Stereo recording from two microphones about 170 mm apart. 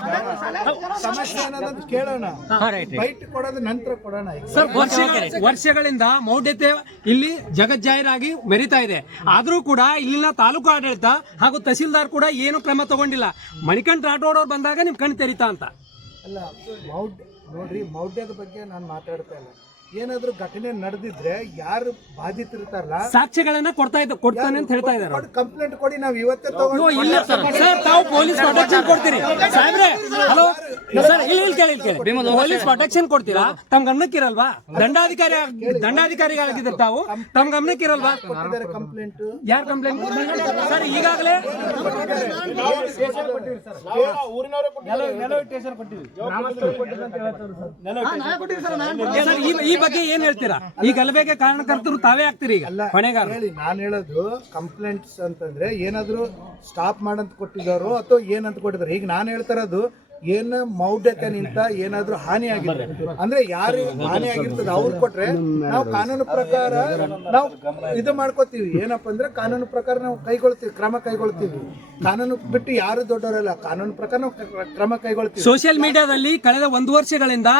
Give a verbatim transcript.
ಸಮಸ್ಯೆ ಅನ್ನೋದನ್ನ ಕೇಳೋಣ, ಬೈಟ್ ಕೊಡೋದು ನಂತರ ಕೊಡೋಣ. ವರ್ಷಗಳಿಂದ ಮೌಢ್ಯತೆ ಇಲ್ಲಿ ಜಗಜ್ಜಾಹೀರಾಗಿ ಮೆರಿತಾ ಇದೆ. ಆದ್ರೂ ಕೂಡ ಇಲ್ಲಿನ ತಾಲೂಕು ಆಡಳಿತ ಹಾಗೂ ತಹಸೀಲ್ದಾರ್ ಕೂಡ ಏನು ಕ್ರಮ ತಗೊಂಡಿಲ್ಲ. ಮಣಿಕಂಠ ರಾಠೋಡ್ ಅವ್ರು ಬಂದಾಗ ನಿಮ್ ಕಣ್ ತೆರೀತಾ ಅಂತ ಅಲ್ಲ. ಮೌಢ್ಯ ನೋಡ್ರಿ, ಮೌಢ್ಯದ ಬಗ್ಗೆ ನಾನು ಮಾತಾಡ್ತಾ ಇಲ್ಲ. ಏನಾದ್ರೂ ಘಟನೆ ನಡೆದಿದ್ರೆ ಯಾರು ಬಾಧಿತರಿರ್ತಾರಲ್ಲ ಸಾಕ್ಷ್ಯಗಳನ್ನ ಕೊಡ್ತಾ ಇದ್ದ ಕೊಡ್ತಾನೆ ಅಂತ ಹೇಳ್ತಾ ಇದ್ದಾರೆ. ಕಂಪ್ಲೇಂಟ್ ಕೊಡಿ, ನಾವು ಇವತ್ತೇ ತಗೊಂಡು ಇಲ್ಲ ಸರ್ ತಾವು ಪೊಲೀಸ್ ಪ್ರೊಟೆಕ್ಷನ್ ಕೊಡ್ತೀರಿ ಸಾಹೇಬ್ರೆ. ಹಲೋ ಸರ್, ಇಲ್ಲಿ ಇಲ್ಲಿ ಕೇಳಿ ಕೇಳಿ ಪೊಲೀಸ್ ಪ್ರೊಟೆಕ್ಷನ್ ಕೊಡ್ತೀರಾ? ತಮ್ಮ ಗಮನಕ್ಕಿರಲ್ವಾ? ದಂಡಾಧಿಕಾರಿ ದಂಡಾಧಿಕಾರಿಗಳಾಗಿದ್ದಾರೆ ತಾವು, ತಮ್ಮ ಗಮನಕ್ಕಿರಲ್ವಾ? ಕಂಪ್ಲೇಂಟ್ ಯಾರು ಕಂಪ್ಲೇಂಟ್ ಸರ್? ಈಗಾಗಲೇ ಈ ಬಗ್ಗೆ ಏನ್ ಹೇಳ್ತೀರಾ? ಈ ಗಲಭೆಗೆ ಕಾರಣಕರ್ತರು ತಾವೇ ಆಗ್ತೀರಿ ಈಗ ಹೊಣೆಗಾರ. ನಾನು ಹೇಳೋದು ಕಂಪ್ಲೇಂಟ್ಸ್ ಅಂತಂದ್ರೆ ಏನಾದ್ರು ಸ್ಟಾಪ್ ಮಾಡಂತ ಕೊಟ್ಟಿದ್ದಾರೋ ಅಥವಾ ಏನಂತ ಕೊಟ್ಟಿದ್ದಾರೆ. ಈಗ ನಾನು ಹೇಳ್ತಾ ಇರೋದು ಏನ ಮೌಢ್ಯತೆ ನಿಂತ ಏನಾದ್ರು ಹಾನಿ ಆಗಿದೆ ಅಂದ್ರೆ ಯಾರು ಹಾನಿ ಆಗಿರ್ತದೆ ಅವ್ರು ಕೊಟ್ರೆ ನಾವು ಕಾನೂನು ಪ್ರಕಾರ ನಾವು ಇದು ಮಾಡ್ಕೋತೀವಿ. ಏನಪ್ಪಾ ಅಂದ್ರೆ ಕಾನೂನು ಪ್ರಕಾರ ನಾವು ಕೈಗೊಳ್ತೀವಿ, ಕ್ರಮ ಕೈಗೊಳ್ತೀವಿ. ಕಾನೂನು ಬಿಟ್ಟು ಯಾರು ದೊಡ್ಡವರಲ್ಲ, ಕಾನೂನು ಪ್ರಕಾರ ನಾವು ಕ್ರಮ ಕೈಗೊಳ್ತೀವಿ. ಸೋಷಿಯಲ್ ಮೀಡಿಯಾದಲ್ಲಿ ಕಳೆದ ಒಂದು ವರ್ಷಗಳಿಂದ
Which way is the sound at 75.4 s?
40° left (ahead or behind).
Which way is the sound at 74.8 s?
10° right (ahead or behind).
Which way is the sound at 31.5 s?
40° left (ahead or behind).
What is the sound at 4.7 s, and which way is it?
A man's voice, 35° right (ahead or behind).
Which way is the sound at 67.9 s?
10° right (ahead or behind).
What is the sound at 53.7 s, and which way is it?
Speech, 10° right (ahead or behind).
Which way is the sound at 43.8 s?
5° left (ahead or behind).